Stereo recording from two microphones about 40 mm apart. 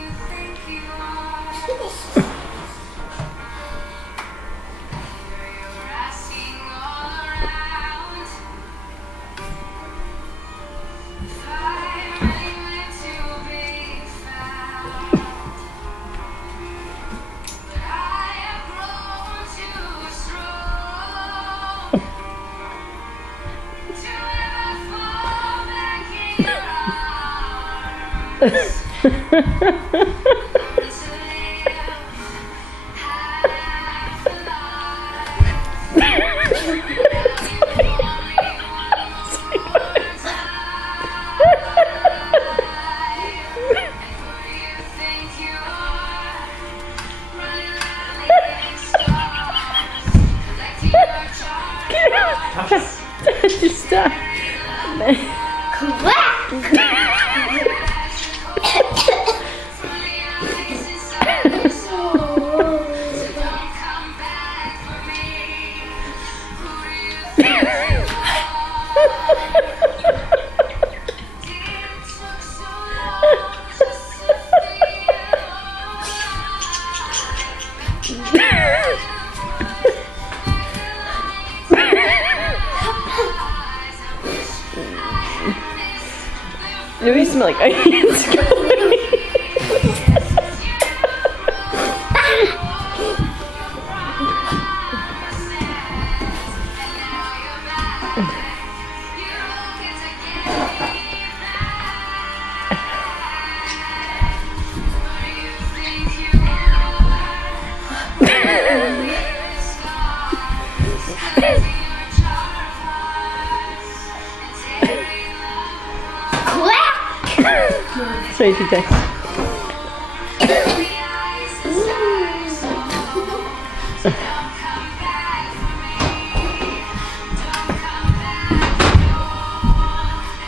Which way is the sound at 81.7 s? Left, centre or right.
Left.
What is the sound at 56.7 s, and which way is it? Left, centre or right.
Snicker, left.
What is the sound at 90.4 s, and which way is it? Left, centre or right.
Music, left.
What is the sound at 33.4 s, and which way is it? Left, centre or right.
Music, left.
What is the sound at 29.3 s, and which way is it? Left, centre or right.
Music, left.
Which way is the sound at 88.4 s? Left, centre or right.
Left.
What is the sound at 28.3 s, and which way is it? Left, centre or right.
Speech, left.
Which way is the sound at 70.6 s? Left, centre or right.
Left.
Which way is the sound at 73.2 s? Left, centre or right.
Left.